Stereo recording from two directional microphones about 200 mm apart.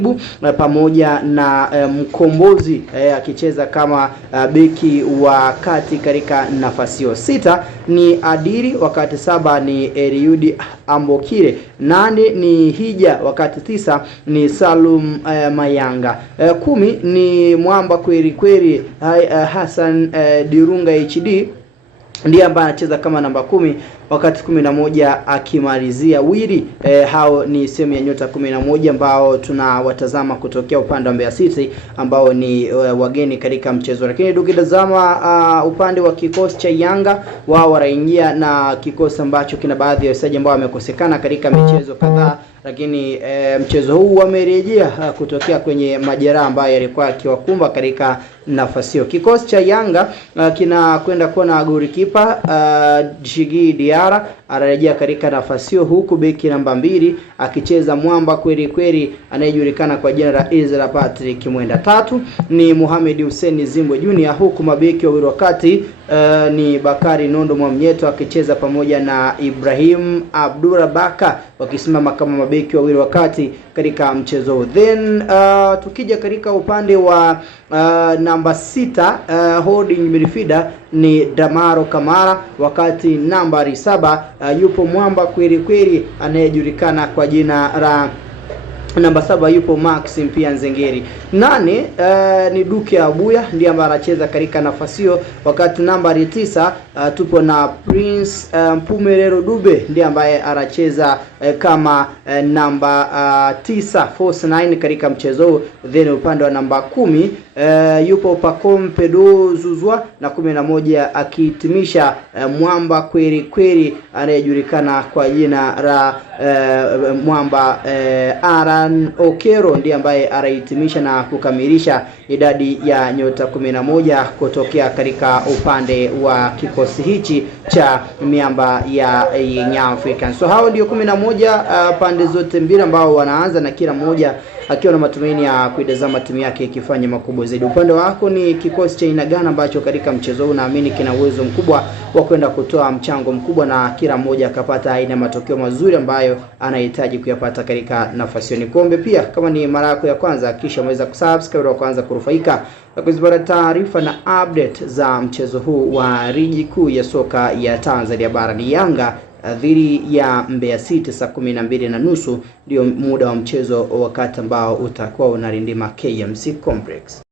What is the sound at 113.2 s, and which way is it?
Speech, 45° left (ahead or behind).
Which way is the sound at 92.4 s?
50° left (ahead or behind).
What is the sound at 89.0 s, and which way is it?
Speech, 30° left (ahead or behind).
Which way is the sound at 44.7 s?
30° left (ahead or behind).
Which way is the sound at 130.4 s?
30° left (ahead or behind).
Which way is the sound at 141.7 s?
30° left (ahead or behind).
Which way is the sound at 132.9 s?
30° left (ahead or behind).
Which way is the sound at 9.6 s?
50° left (ahead or behind).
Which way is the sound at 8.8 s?
30° left (ahead or behind).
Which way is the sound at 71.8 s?
30° left (ahead or behind).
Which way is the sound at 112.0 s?
25° left (ahead or behind).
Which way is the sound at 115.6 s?
25° left (ahead or behind).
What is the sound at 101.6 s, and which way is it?
A man's voice, 25° left (ahead or behind).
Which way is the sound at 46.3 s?
30° left (ahead or behind).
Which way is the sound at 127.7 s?
30° left (ahead or behind).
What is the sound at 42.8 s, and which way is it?
Speech, 50° left (ahead or behind).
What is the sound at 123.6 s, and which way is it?
A man's voice, 45° left (ahead or behind).